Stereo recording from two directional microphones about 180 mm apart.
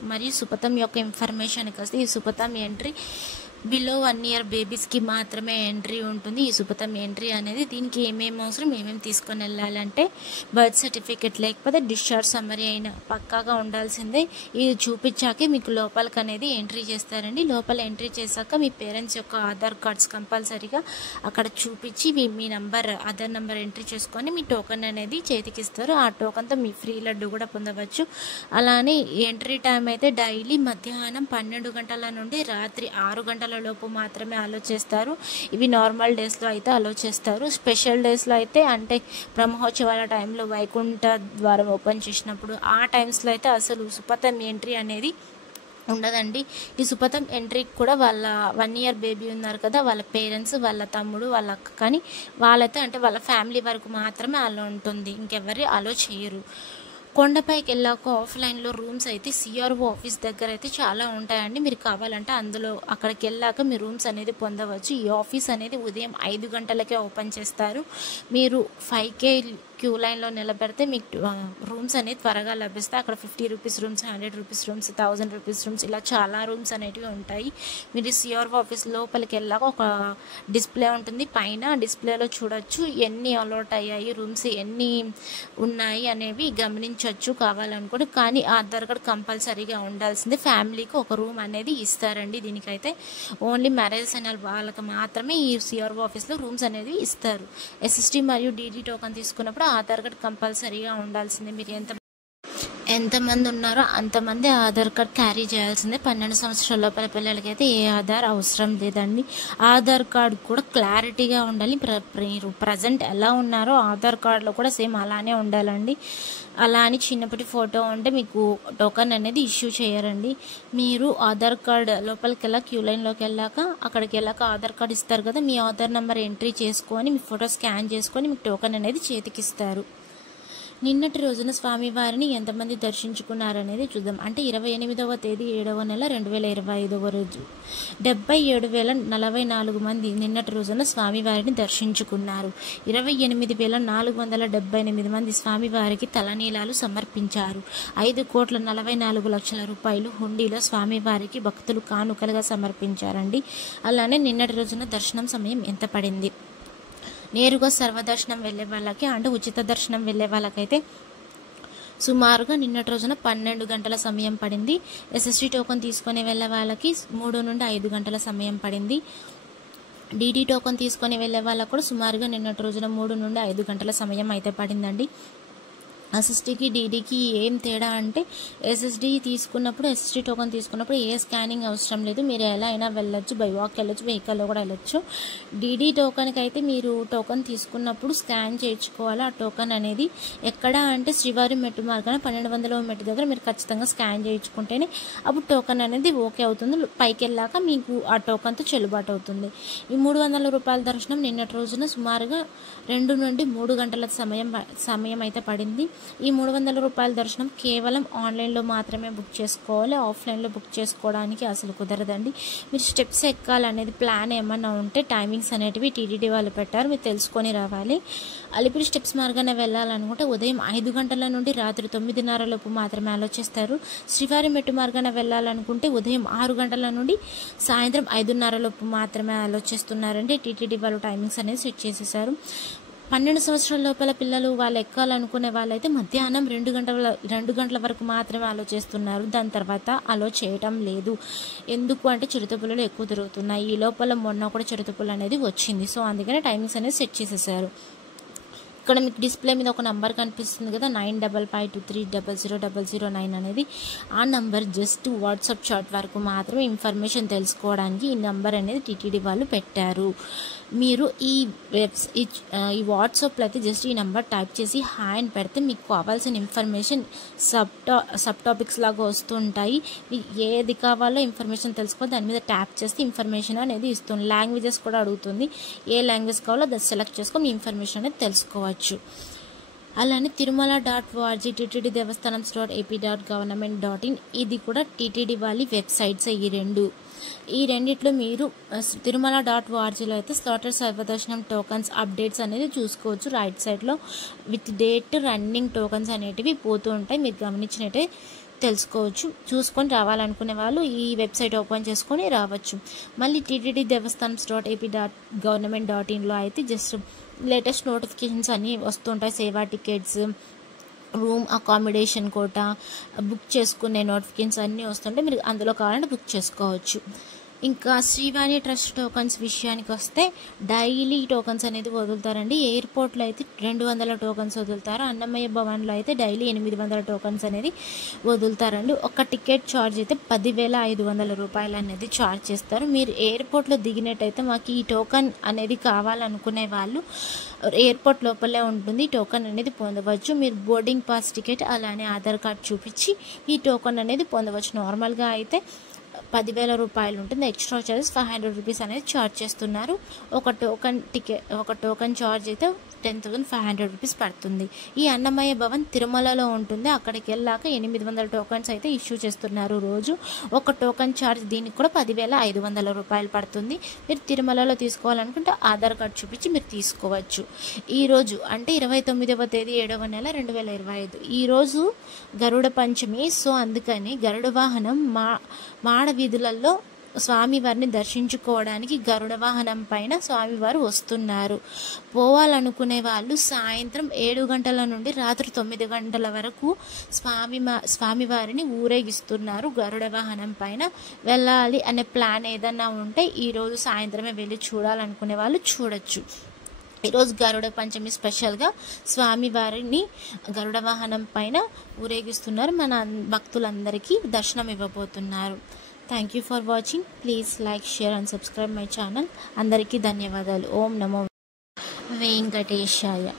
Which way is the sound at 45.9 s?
45° left (ahead or behind).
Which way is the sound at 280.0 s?
40° left (ahead or behind).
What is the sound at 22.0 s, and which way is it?
Speech, 50° left (ahead or behind).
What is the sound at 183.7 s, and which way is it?
A woman's voice, 35° left (ahead or behind).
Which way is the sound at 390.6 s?
45° left (ahead or behind).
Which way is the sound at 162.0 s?
45° left (ahead or behind).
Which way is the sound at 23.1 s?
50° left (ahead or behind).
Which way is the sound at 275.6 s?
40° left (ahead or behind).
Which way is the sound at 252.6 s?
35° left (ahead or behind).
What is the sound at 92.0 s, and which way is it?
A woman's voice, 50° left (ahead or behind).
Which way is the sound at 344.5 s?
40° left (ahead or behind).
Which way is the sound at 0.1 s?
50° left (ahead or behind).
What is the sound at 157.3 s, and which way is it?
A woman's voice, 45° left (ahead or behind).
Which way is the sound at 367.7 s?
45° left (ahead or behind).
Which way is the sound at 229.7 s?
45° left (ahead or behind).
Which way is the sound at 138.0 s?
40° left (ahead or behind).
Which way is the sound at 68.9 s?
50° left (ahead or behind).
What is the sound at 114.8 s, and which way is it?
Speech, 45° left (ahead or behind).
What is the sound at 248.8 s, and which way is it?
A woman's voice, 40° left (ahead or behind).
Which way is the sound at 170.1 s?
40° left (ahead or behind).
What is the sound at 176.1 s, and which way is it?
Speech, 40° left (ahead or behind).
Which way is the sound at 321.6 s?
40° left (ahead or behind).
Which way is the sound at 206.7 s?
40° left (ahead or behind).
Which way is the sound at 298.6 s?
40° left (ahead or behind).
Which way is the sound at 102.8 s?
50° left (ahead or behind).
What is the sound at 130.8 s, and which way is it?
A woman's voice, 35° left (ahead or behind).